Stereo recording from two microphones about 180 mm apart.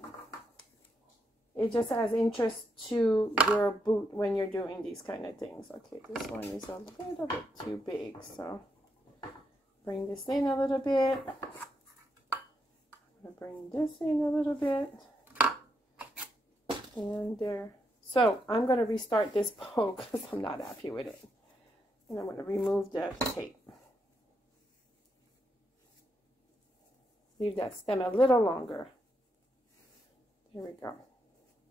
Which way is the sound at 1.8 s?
15° left (ahead or behind).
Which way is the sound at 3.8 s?
20° left (ahead or behind).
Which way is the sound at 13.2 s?
10° left (ahead or behind).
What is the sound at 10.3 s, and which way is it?
A woman's voice, centre (ahead or behind).